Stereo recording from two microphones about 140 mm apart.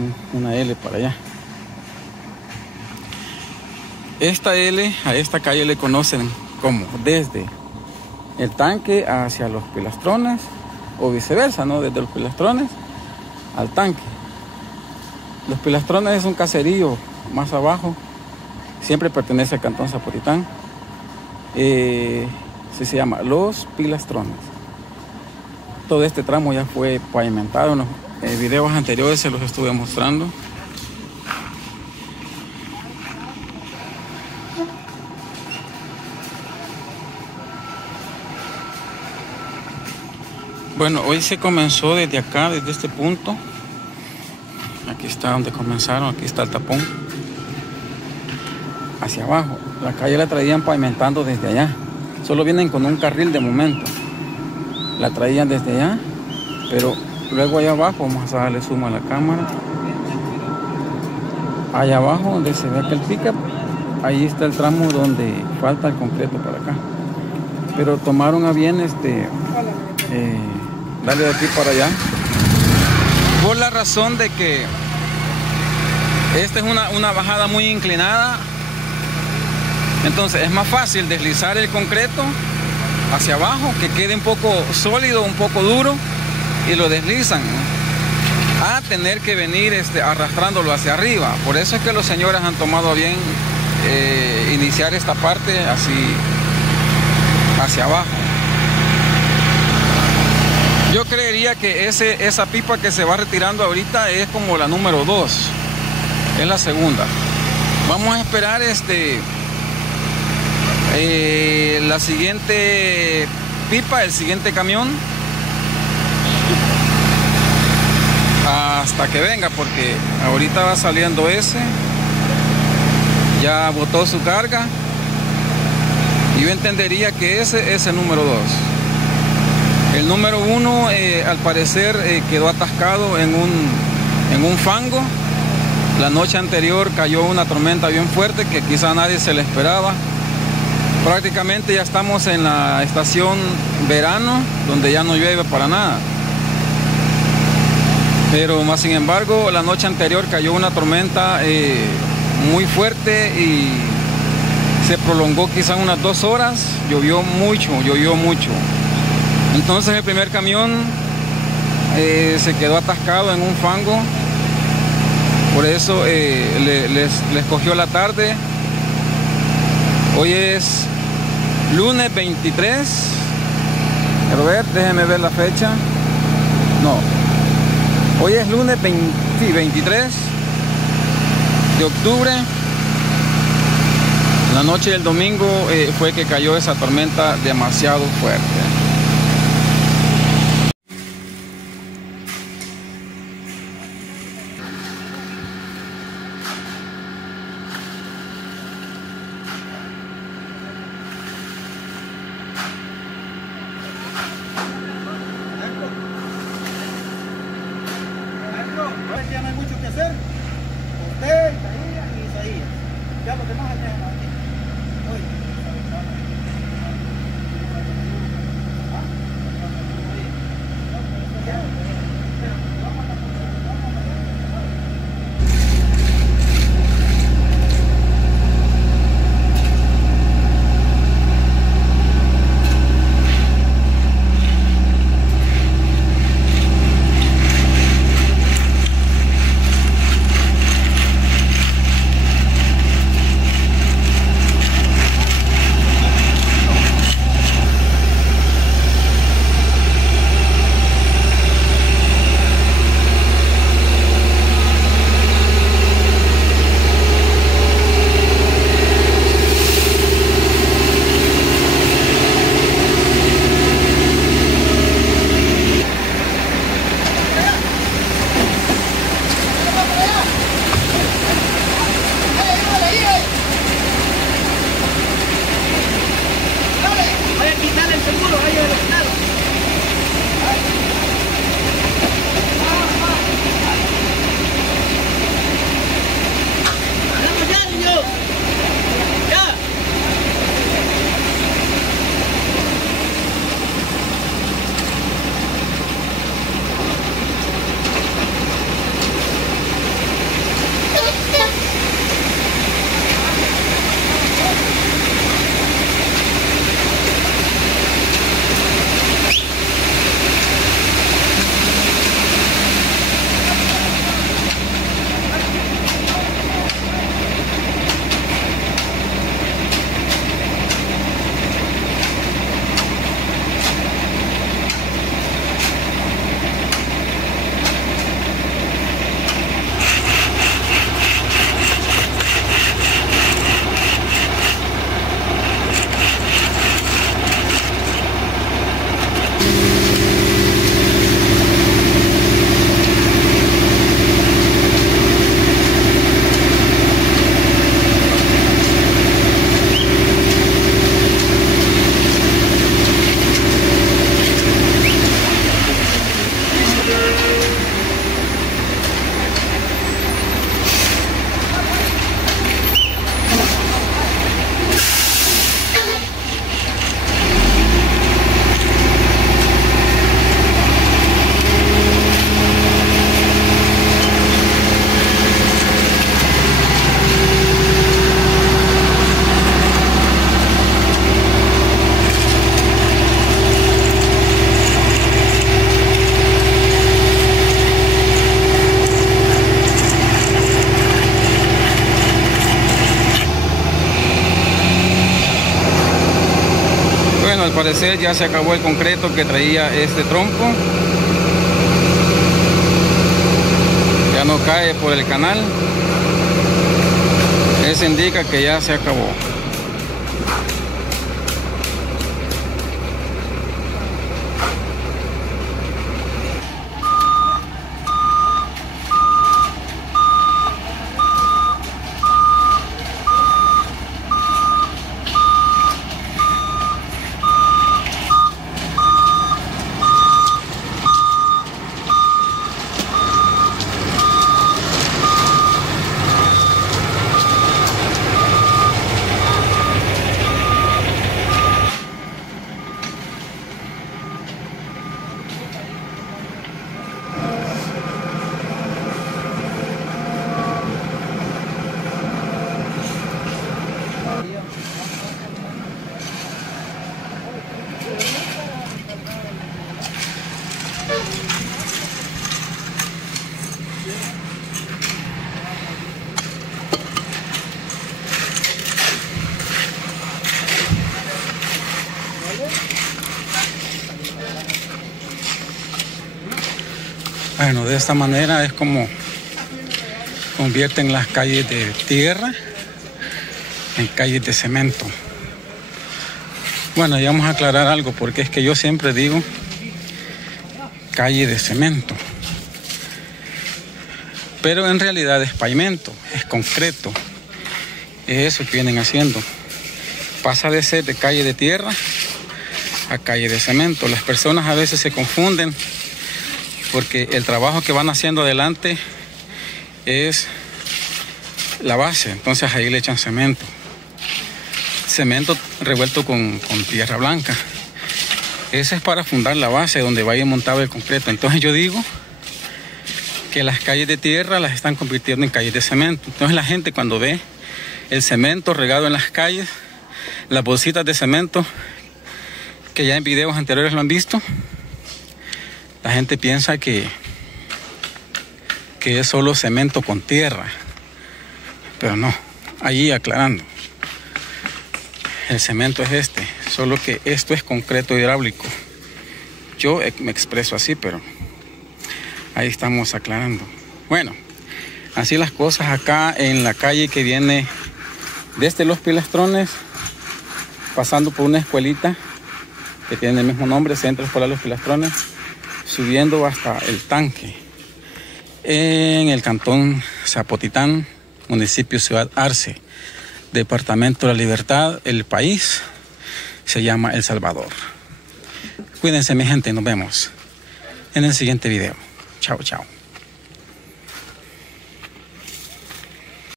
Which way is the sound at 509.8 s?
Centre (ahead or behind).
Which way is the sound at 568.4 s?
10° right (ahead or behind).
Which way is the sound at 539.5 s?
5° left (ahead or behind).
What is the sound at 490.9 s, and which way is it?
Speech, 10° left (ahead or behind).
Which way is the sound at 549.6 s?
5° left (ahead or behind).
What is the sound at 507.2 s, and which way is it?
Speech, centre (ahead or behind).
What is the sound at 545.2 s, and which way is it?
Speech, centre (ahead or behind).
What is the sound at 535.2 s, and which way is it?
Speech, 5° left (ahead or behind).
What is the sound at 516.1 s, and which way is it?
Speech, 5° left (ahead or behind).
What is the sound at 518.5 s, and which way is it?
Speech, 5° left (ahead or behind).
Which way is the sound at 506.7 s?
10° left (ahead or behind).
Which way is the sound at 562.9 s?
Centre (ahead or behind).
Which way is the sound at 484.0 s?
5° left (ahead or behind).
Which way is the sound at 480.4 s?
5° left (ahead or behind).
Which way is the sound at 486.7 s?
10° left (ahead or behind).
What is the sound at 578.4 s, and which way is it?
Speech, 10° right (ahead or behind).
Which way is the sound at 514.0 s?
65° left (ahead or behind).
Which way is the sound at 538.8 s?
5° left (ahead or behind).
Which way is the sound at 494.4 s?
5° left (ahead or behind).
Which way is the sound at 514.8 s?
10° left (ahead or behind).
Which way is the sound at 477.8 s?
10° left (ahead or behind).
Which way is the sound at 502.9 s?
5° left (ahead or behind).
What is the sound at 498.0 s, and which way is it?
Speech, 15° left (ahead or behind).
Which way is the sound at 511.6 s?
Centre (ahead or behind).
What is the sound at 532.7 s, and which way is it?
Speech, 5° left (ahead or behind).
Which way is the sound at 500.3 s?
15° left (ahead or behind).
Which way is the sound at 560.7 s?
Centre (ahead or behind).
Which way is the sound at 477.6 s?
30° left (ahead or behind).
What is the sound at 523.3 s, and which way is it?
Speech, 10° left (ahead or behind).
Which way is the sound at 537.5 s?
45° left (ahead or behind).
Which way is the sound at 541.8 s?
10° left (ahead or behind).